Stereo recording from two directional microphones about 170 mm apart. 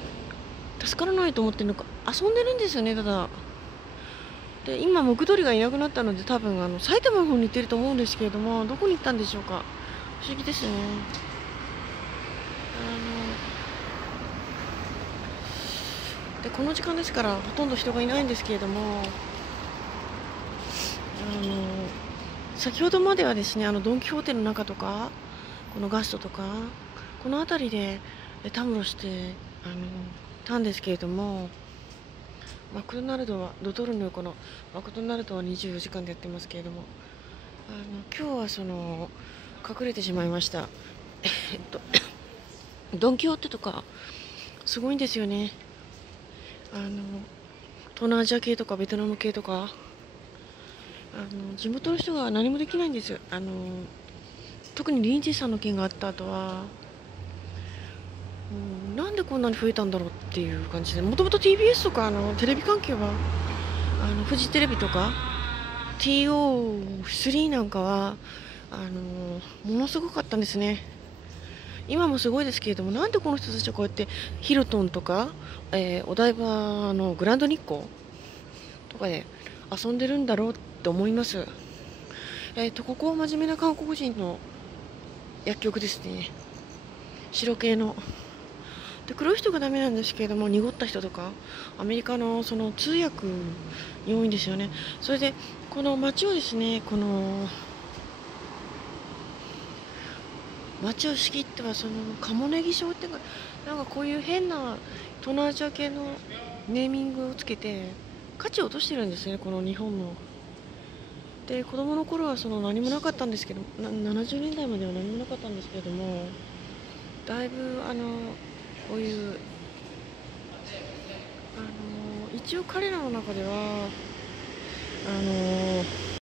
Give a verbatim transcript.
助からないと思ってるのか、遊んでるんですよね。ただで今ムクドリがいなくなったので、多分あの埼玉の方に行ってると思うんですけれども、どこに行ったんでしょうか。不思議ですね。あのでこの時間ですからほとんど人がいないんですけれども、あの先ほどまではですね、あのドン・キホーテの中とかこのガストとかこの辺りでたむろしてあのたんですけれども、マクドナルドはドトールの横のマクドナルドはにじゅうよじかんでやってますけれども、あの今日はその隠れてしまいました。えっとドン・キホーテとかすごいんですよね。あの東南アジア系とかベトナム系とか、あの地元の人が何もできないんですよ。あの特にリンジーさんの件があった後は、うん、なんでこんなに増えたんだろうっていう感じで、もともと ティービーエス とかあのテレビ関係はあのフジテレビとか ティーオースリー なんかはあのものすごかったんですね。今もすごいですけれども、なんでこの人たちはこうやってヒルトンとか、えー、お台場のグランド日光とかで遊んでるんだろうって思います。えーとここは真面目な韓国人の薬局ですね。白系ので黒い人がダメなんですけれども、濁った人とかアメリカのその通訳に多いんですよね。それでこの街をですね、この街を仕切ってはその鴨ネギ商店街、なんかこういう変な東南アジア系のネーミングをつけて価値を落としてるんですね、この日本の。で子供の頃はその何もなかったんですけど、ななじゅうねんだいまでは何もなかったんですけれども、だいぶあのこういうあの一応彼らの中ではあの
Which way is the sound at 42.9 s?
35° left (ahead or behind).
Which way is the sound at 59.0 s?
5° left (ahead or behind).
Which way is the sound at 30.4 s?
10° left (ahead or behind).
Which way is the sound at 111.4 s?
15° left (ahead or behind).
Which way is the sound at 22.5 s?
25° left (ahead or behind).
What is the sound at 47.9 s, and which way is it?
Speech, 20° left (ahead or behind).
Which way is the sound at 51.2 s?
20° left (ahead or behind).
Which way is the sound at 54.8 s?
20° left (ahead or behind).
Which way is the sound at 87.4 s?
25° left (ahead or behind).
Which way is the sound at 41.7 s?
10° left (ahead or behind).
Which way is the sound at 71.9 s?
10° left (ahead or behind).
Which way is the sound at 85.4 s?
10° left (ahead or behind).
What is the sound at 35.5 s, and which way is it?
A woman's voice, 15° left (ahead or behind).